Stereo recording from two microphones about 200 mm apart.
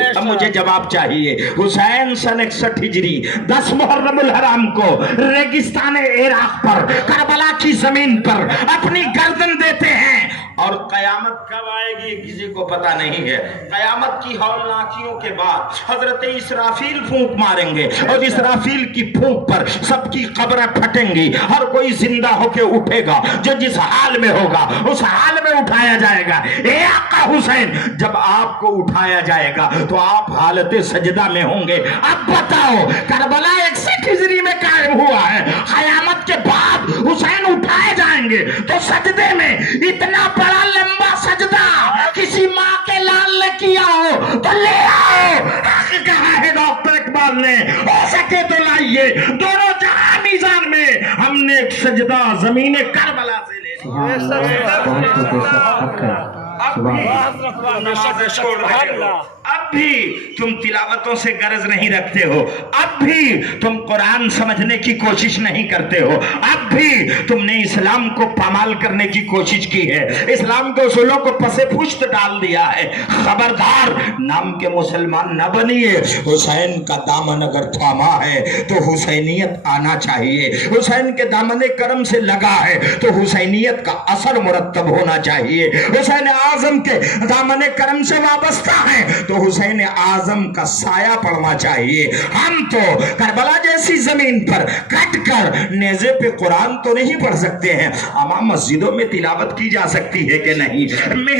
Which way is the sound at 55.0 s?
65° left (ahead or behind).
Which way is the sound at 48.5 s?
60° left (ahead or behind).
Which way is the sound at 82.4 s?
55° left (ahead or behind).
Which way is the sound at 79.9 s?
60° left (ahead or behind).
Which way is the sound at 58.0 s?
65° left (ahead or behind).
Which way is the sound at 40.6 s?
55° left (ahead or behind).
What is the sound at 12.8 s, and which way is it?
A man's voice, 55° left (ahead or behind).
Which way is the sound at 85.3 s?
55° left (ahead or behind).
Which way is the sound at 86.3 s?
50° left (ahead or behind).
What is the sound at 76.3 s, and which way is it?
A man's voice, 50° left (ahead or behind).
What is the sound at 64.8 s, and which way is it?
A man's voice, 60° left (ahead or behind).